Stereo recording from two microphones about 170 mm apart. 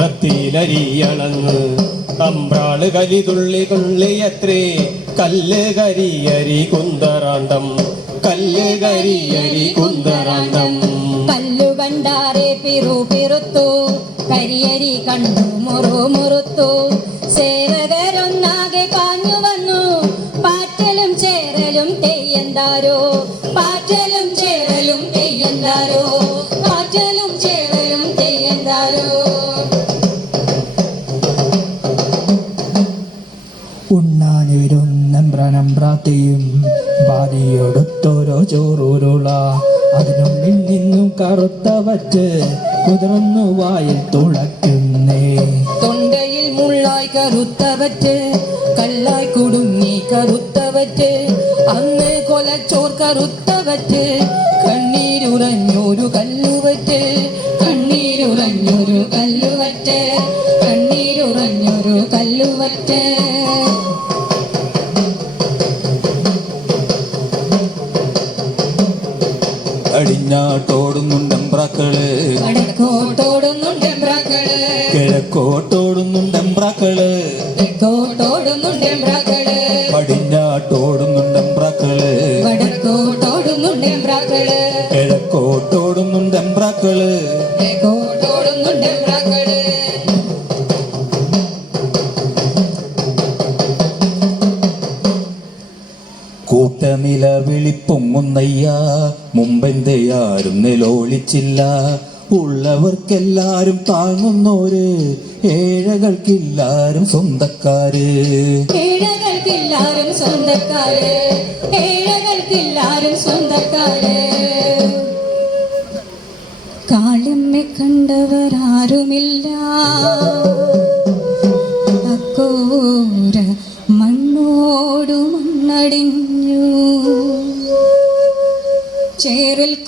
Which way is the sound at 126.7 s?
25° right (ahead or behind).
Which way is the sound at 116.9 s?
25° right (ahead or behind).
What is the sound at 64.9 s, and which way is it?
Music, 25° right (ahead or behind).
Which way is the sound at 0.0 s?
25° right (ahead or behind).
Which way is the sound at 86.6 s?
25° right (ahead or behind).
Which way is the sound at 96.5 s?
25° right (ahead or behind).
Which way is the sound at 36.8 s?
25° right (ahead or behind).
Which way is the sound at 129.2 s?
25° right (ahead or behind).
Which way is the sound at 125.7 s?
25° right (ahead or behind).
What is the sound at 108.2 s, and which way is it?
Music, 25° right (ahead or behind).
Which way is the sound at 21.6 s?
25° right (ahead or behind).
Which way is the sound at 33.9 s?
25° right (ahead or behind).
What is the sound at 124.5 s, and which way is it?
Music, 25° right (ahead or behind).